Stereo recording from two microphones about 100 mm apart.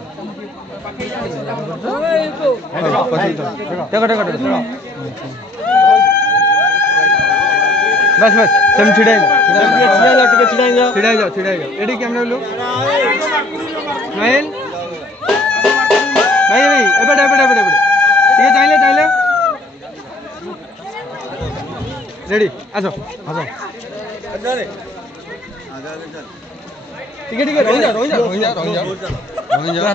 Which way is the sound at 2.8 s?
10° left (ahead or behind).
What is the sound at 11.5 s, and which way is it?
A man's voice, 15° right (ahead or behind).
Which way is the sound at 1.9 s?
5° right (ahead or behind).